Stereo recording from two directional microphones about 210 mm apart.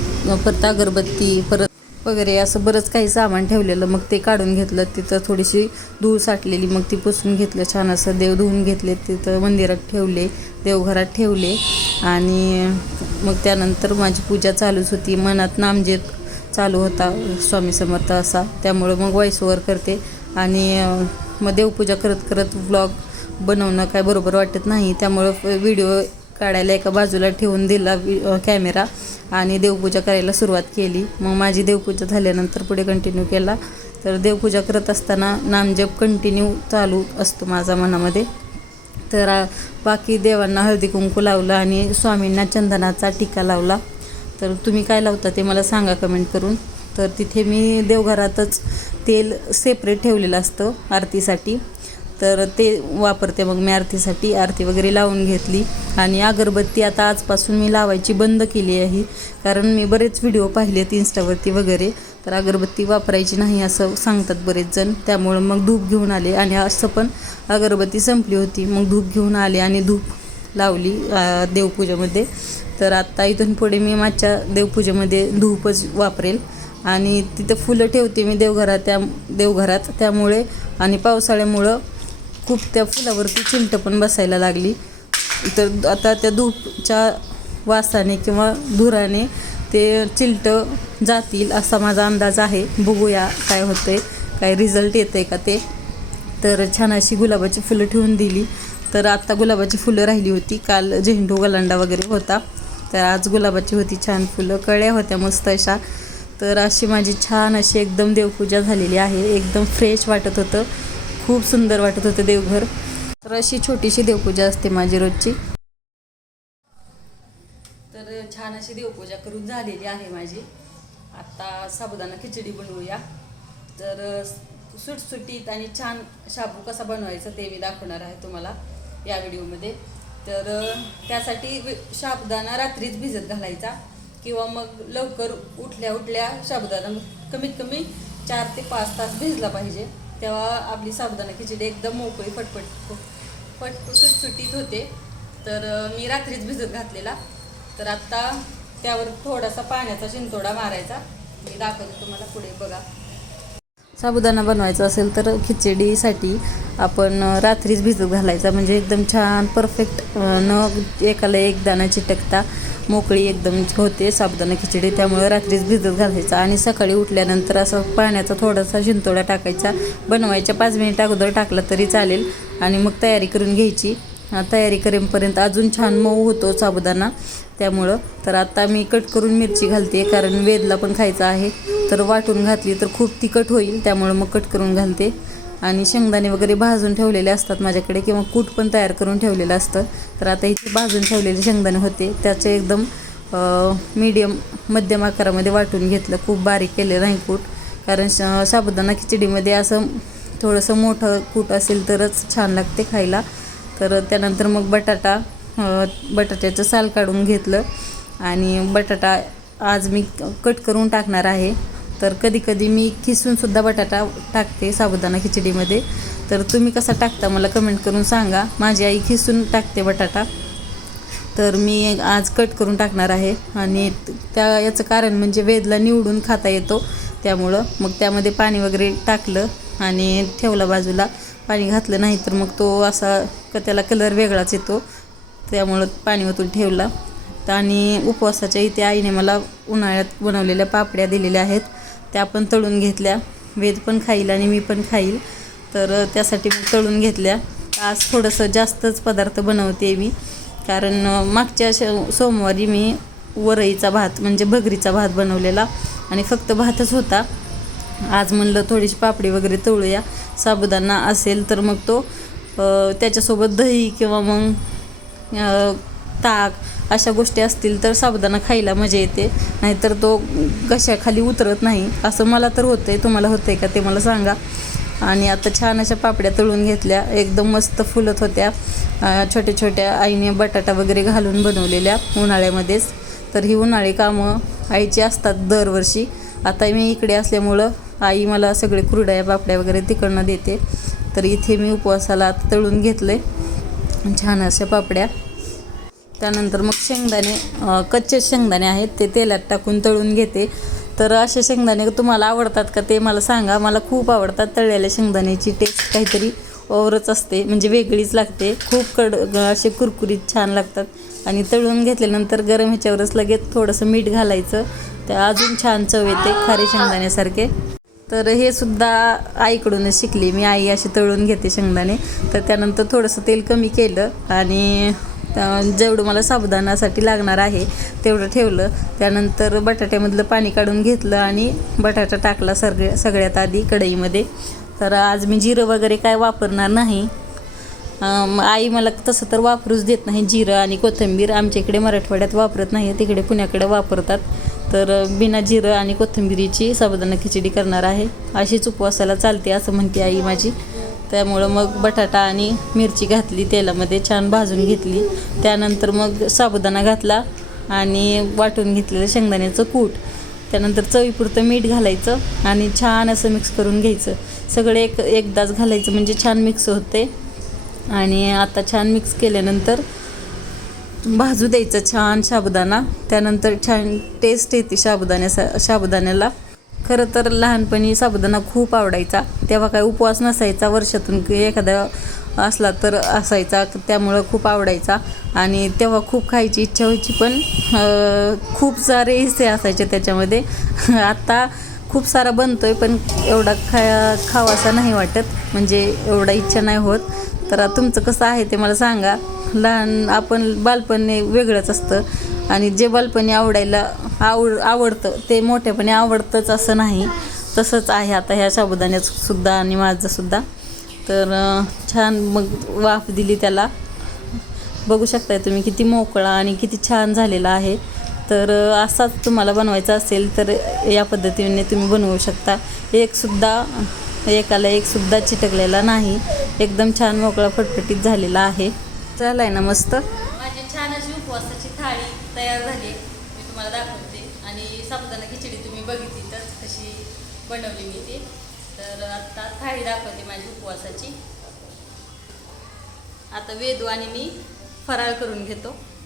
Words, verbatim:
परत अगरबत्ती परत वगैरे असं बरंच काही सामान ठेवलेलं. मग ते काढून घेतलं. तिथं थोडीशी धूळ साठलेली मग ती पुसून घेतलं. छान असं देव धुवून घेतले. तिथं मंदिरात ठेवले, देवघरात ठेवले. आणि मग त्यानंतर माझी पूजा चालूच होती. मनात नामजप चालू होता स्वामी समर्थ असा. त्यामुळं मग व्हॉइस ओव्हर करते. आणि मग देवपूजा करत करत व्लॉग बनवणं काय बरोबर वाटत नाही. त्यामुळं व्हिडिओ काढायला एका बाजूला ठेवून दिला कॅमेरा आणि देवपूजा करायला सुरुवात केली. मग माझी देवपूजा झाल्यानंतर पुढे कंटिन्यू केला. तर देवपूजा करत असताना नामजप कंटिन्यू चालू असतो माझा मनामध्ये. तर बाकी देवांना हळदी कुंकू लावलं आणि स्वामींना चंदनाचा टिका लावला. तर तुम्ही काय लावता ते मला सांगा कमेंट करून. तर तिथे मी देवघरातच तेल सेपरेट ठेवलेलं असतं आरतीसाठी. तर ते वापरते मग मी आरतीसाठी. आरती वगैरे लावून घेतली. आणि अगरबत्ती आता आजपासून मी लावायची बंद केली आहे. कारण मी बरेच व्हिडिओ पाहिलेत इन्स्टावरती वगैरे. तर अगरबत्ती वापरायची नाही असं सांगतात बरेच जण. त्यामुळं मग धूप घेऊन आले. आणि असं पण अगरबत्ती संपली होती. मग धूप घेऊन आले आणि धूप लावली देवपूजेमध्ये. तर आत्ता इथून पुढे मी माझ्या देवपूजेमध्ये धूपच वापरेल. आणि तिथं फुलं ठेवते मी देवघरात त्या देवघरात त्यामुळे. आणि पावसाळ्यामुळं खूप त्या फुलावरती चिंट पण बसायला लागली. तर आता त्या धूपच्या वासाने किंवा धुराने ते चिलट जातील असा माझा अंदाज आहे. बघूया काय होतं आहे, काय रिझल्ट येतं आहे का ते. तर छान अशी गुलाबाची फुलं ठेवून दिली. तर आत्ता गुलाबाची फुलं राहिली होती. काल झेंडू गलांडा वगैरे होता. तर आज गुलाबाची होती छान फुलं. कळ्या होत्या मस्त अशा. तर अशी माझी छान अशी एकदम देवपूजा झालेली आहे. एकदम फ्रेश वाटत होतं. खूप सुंदर वाटत होतं देवघर. तर अशी छोटीशी देवपूजा असते माझी रोजची. तर छान अशी देवपूजा करून झालेली आहे माझी. आता साबुदाणा खिचडी बनवूया. तर सुटसुटीत आणि छान शाबू कसा बनवायचा ते मी दाखवणार आहे तुम्हाला या व्हिडिओमध्ये. तर त्यासाठी साबुदाणा रात्रीच भिजत घालायचा किंवा मग लवकर उठल्या उठल्या साबुदाणा कमीत कमी चार ते पाच तास भिजला पाहिजे. तेव्हा आपली साबुदाणा खिचडी एकदम मोकळी फटफट फट सुटसुटीत होते. तर मी रात्रीच भिजत घातलेला. तर आत्ता त्यावर थोडासा पाण्याचा शिंतोडा मारायचा. मी दाखवते तुम्हाला पुढे बघा. साबुदाणा बनवायचा असेल तर खिचडीसाठी आपण रात्रीच भिजत घालायचा. म्हणजे एकदम छान परफेक्ट न एकाला एक दाणा चिटकता मोकळी एकदम होते साबुदाणा खिचडी. त्यामुळे रात्रीच भिजत घालायचा. आणि सकाळी उठल्यानंतर असं पाण्याचा थोडासा शिंतोडा टाकायचा. बनवायच्या पाच मिनिट अगोदर टाकला तरी चालेल. आणि मग तयारी करून घ्यायची. तयारी करेपर्यंत अजून छान मऊ होतो साबुदाणा त्यामुळं. तर आता मी कट करून मिरची घालते कारण वेदला पण खायचं आहे. तर वाटून घातली तर खूप तिखट होईल त्यामुळं मग कट करून घालते. आणि शेंगदाणे वगैरे भाजून ठेवलेले असतात माझ्याकडे किंवा कूट पण तयार करून ठेवलेलं असतं. तर आता इथे भाजून ठेवलेले शेंगदाणे होते त्याचे एकदम मीडियम मध्यम आकारामध्ये वाटून घेतलं. खूप बारीक केलं नाही कूट. कारण साबुदाणा खिचडीमध्ये असं थोडंसं मोठं कूट असेल तरच छान लागते खायला. तर त्यानंतर मग बटाटा बटाट्याचं साल काढून घेतलं. आणि बटाटा आज मी कट करून टाकणार आहे. तर कधी कधी मी खिसूनसुद्धा बटाटा टाकते साबुदाणा खिचडीमध्ये. तर तुम्ही कसा टाकता मला कमेंट करून सांगा. माझी आई खिसून टाकते बटाटा. तर मी आज कट करून टाकणार आहे. आणि त्या याचं कारण म्हणजे वेदला निवडून खाता येतो त्यामुळं. मग त्यामध्ये पाणी वगैरे टाकलं आणि ठेवलं बाजूला. पाणी घातलं नाही तर मग तो असा त्याला कलर वेगळाच येतो. त्यामुळं पाणी ओतून ठेवला. आणि उपवासाच्या इथे आईने मला उन्हाळ्यात बनवलेल्या पापड्या दिलेल्या आहेत, त्या पण तळून घेतल्या. वेद पण खाईल आणि मी पण खाईल, तर त्यासाठी मी तळून घेतल्या. आज थोडंसं जास्तच पदार्थ बनवते मी, कारण मागच्या सोमवारी मी वरईचा भात म्हणजे भगरीचा भात बनवलेला आणि फक्त भातच होता. आज म्हणलं थोडीशी पापडी वगैरे तळूया, साबुदाणा असेल तर मग तो त्याच्यासोबत दही किंवा मग ताक अशा गोष्टी असतील तर साबुदाणा खायला मजा येते, नाहीतर तो घशाखाली उतरत नाही. असं मला तर होतं आहे, तुम्हाला होतं आहे का ते मला सांगा. आणि आता छान अशा पापड्या तळून घेतल्या, एकदम मस्त फुलत होत्या. छोट्या छोट्या आईने बटाटा वगैरे घालून बनवलेल्या उन्हाळ्यामध्येच. तर ही उन्हाळी कामं आईची असतात दरवर्षी. आता मी इकडे असल्यामुळं आई मला सगळे कुरड्या पापड्या वगैरे तिकडनं देते. तर इथे मी उपवासाला तळून घेतले छान अशा पापड्या. त्यानंतर मग शेंगदाणे, कच्चे शेंगदाणे आहेत ते तेलात टाकून तळून घेते. तर असे शेंगदाणे तुम्हाला आवडतात का ते मला सांगा. मला खूप आवडतात. तळलेल्या शेंगदाण्याची टेस्ट काहीतरी ओवरच असते, म्हणजे वेगळीच लागते. खूप कड असे कुरकुरीत छान लागतात. आणि तळून घेतल्यानंतर गरम ह्याच्यावरच लगेच थोडंसं मीठ घालायचं, त्या अजून छान चव येते खारे शेंगदाण्यासारखे. तर हे सुद्धा आईकडूनच शिकली मी. आई अशी तळून घेते शेंगदाणे. तर त्यानंतर थोडंसं तेल कमी केलं आणि जेवढं मला साबुदाणासाठी लागणार आहे तेवढं ठेवलं. त्यानंतर बटाट्यामधलं पाणी काढून घेतलं आणि बटाटा टाकला सगळ्या सगळ्यात आधी कढईमध्ये. तर आज मी जिरं वगैरे काय वापरणार नाही. आई मला तसं तर वापरूच देत नाही जिरं आणि कोथिंबीर. आमच्या इकडे मराठवाड्यात वापरत नाही, तिकडे पुण्याकडे वापरतात. तर बिना जिरं आणि कोथिंबीरीची साबुदाणा खिचडी करणार आहे. अशीच उपवासाला चालते असं म्हणते आई माझी. त्यामुळं मग बटाटा आणि मिरची घातली, तेलामध्ये छान भाजून घेतली. त्यानंतर मग साबुदाणा घातला आणि वाटून घेतलेलं शेंगदाण्याचं कूट. त्यानंतर चवीपुरतं मीठ घालायचं आणि छान असं मिक्स करून घ्यायचं. सगळे एक एकदाच घालायचं म्हणजे छान मिक्स होते. आणि आता छान मिक्स केल्यानंतर भाजू द्यायचं छान साबुदाणा. त्यानंतर छान टेस्ट येते साबुदाण्यासा साबुदाण्याला. खरं तर लहानपणी साबुदाणा खूप आवडायचा. तेव्हा काय उपवास नसायचा, वर्षातून एखादा असला तर असायचा, त्यामुळं खूप आवडायचा. आणि तेव्हा खूप खायची इच्छा व्हायची, पण खूप सारे हिस्से असायचे त्याच्यामध्ये. आता खूप सारा बनतो आहे पण एवढा खा खावासा नाही वाटत, म्हणजे एवढा इच्छा नाही होत. तर तुमचं कसं आहे ते मला सांगा. लहान आपण बालपणी वेगळंच असतं आणि जे बालपणी आवडायला आवड आवडतं ते मोठेपणी आवडतंच असं नाही. तसंच आहे आता ह्या साबुदाण्याचंसुद्धा आणि माझंसुद्धा. तर छान मग वाफ दिली त्याला. बघू शकताय तुम्ही किती मोकळा आणि किती छान झालेला आहे. तर असाच तुम्हाला बनवायचा असेल तर या पद्धतीने तुम्ही बनवू शकता. एकसुद्धा एकाला एकसुद्धा चिटकलेला नाही, एकदम छान मोकळा फटफटीत झालेला आहे. झालं आहे ना मस्त. माझी छान अशी उपवासाची थाळी तयार झाली, मी तुम्हाला दाखवते. आणि साबुदाणा खिचडी तुम्ही बघितली तर कशी बनवली मी ती. तर आता थाळी दाखवते माझी उपवासाची. आता वेदू आणि मी फराळ करून घेतो.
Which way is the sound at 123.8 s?
10° left (ahead or behind).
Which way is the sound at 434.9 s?
Centre (ahead or behind).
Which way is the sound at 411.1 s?
5° left (ahead or behind).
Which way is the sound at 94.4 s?
10° left (ahead or behind).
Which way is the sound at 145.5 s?
5° left (ahead or behind).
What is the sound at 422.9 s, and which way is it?
Speech, 10° left (ahead or behind).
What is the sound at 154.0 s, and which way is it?
A woman's voice, 15° left (ahead or behind).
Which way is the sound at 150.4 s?
5° left (ahead or behind).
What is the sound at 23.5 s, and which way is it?
A man's voice, 10° left (ahead or behind).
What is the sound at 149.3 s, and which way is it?
A woman's voice, 10° left (ahead or behind).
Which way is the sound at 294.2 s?
15° left (ahead or behind).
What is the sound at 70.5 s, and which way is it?
Speech, 15° left (ahead or behind).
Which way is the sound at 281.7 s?
10° left (ahead or behind).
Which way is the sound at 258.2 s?
5° left (ahead or behind).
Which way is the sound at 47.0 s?
5° left (ahead or behind).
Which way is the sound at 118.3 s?
Centre (ahead or behind).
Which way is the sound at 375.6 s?
10° left (ahead or behind).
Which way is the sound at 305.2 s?
15° left (ahead or behind).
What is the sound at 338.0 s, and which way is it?
A woman's voice, 5° left (ahead or behind).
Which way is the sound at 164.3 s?
10° left (ahead or behind).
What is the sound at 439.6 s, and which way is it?
A woman's voice, centre (ahead or behind).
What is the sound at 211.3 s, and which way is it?
Speech, 10° left (ahead or behind).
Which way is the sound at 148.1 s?
5° left (ahead or behind).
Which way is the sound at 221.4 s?
10° left (ahead or behind).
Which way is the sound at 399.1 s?
10° left (ahead or behind).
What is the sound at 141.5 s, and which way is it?
A woman's voice, 10° left (ahead or behind).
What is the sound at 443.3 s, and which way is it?
A woman's voice, centre (ahead or behind).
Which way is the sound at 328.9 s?
10° left (ahead or behind).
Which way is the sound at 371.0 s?
10° left (ahead or behind).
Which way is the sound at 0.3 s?
20° left (ahead or behind).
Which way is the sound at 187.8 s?
10° left (ahead or behind).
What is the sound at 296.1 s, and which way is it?
A woman's voice, 15° left (ahead or behind).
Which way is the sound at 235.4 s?
10° left (ahead or behind).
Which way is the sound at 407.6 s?
Centre (ahead or behind).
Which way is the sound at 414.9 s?
10° left (ahead or behind).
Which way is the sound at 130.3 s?
10° left (ahead or behind).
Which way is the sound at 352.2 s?
5° left (ahead or behind).